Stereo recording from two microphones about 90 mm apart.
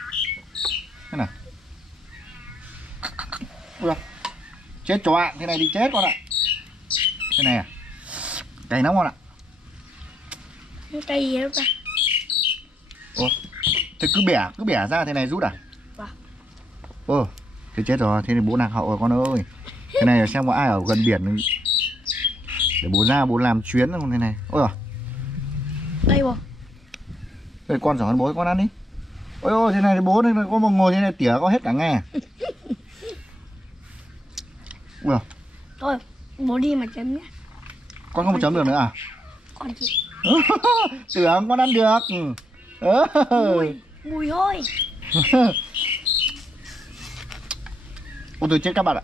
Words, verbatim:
Thế nào. Ui, chết cho bạn, thế này thì chết con ạ. Thế này à? Cay lắm con ạ. Cay gì đâu ta? Ủa, thế cứ bẻ, cứ bẻ ra thế này rút à? Vâng. Ồ, thế chết rồi, thế thì bố lạc hậu rồi con ơi. Thế này là xem có ai ở gần biển để bố ra bố làm chuyến không thế này. Ôi à. Đây bố. Đây con giỏi hơn bố, con ăn đi. Ôi ôi, thế này thì bố này con một ngồi thế này tỉa có hết cả ngày. Ui à. Thôi, bố đi mà chấm nhé. Con không con chấm được nữa à? Con chị. Tưởng con ăn được. Mùi, mùi thôi. Ôi tôi chết các bạn ạ.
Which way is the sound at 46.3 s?
Centre (ahead or behind).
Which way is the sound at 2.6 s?
15° right (ahead or behind).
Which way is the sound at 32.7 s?
Centre (ahead or behind).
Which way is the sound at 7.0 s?
20° right (ahead or behind).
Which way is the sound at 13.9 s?
15° right (ahead or behind).